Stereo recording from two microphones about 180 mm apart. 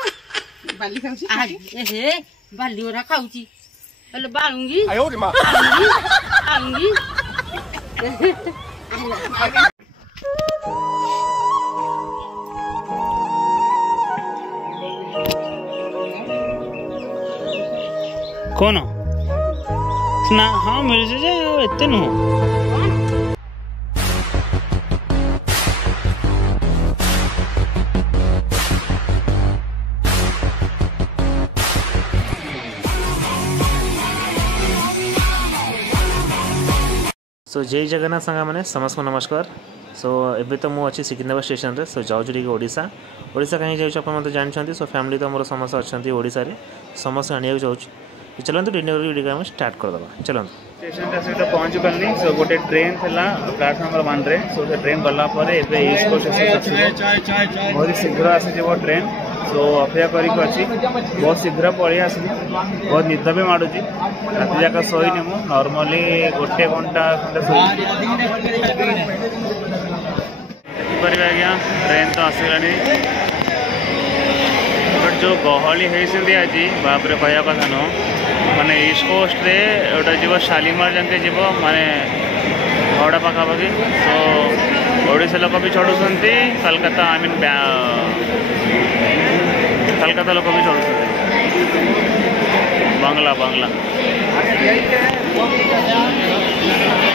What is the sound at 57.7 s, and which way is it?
Speech, 15° right (ahead or behind).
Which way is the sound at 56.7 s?
90° right.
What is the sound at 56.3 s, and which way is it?
Speech, 70° right (ahead or behind).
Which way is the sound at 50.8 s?
5° right (ahead or behind).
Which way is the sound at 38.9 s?
25° right (ahead or behind).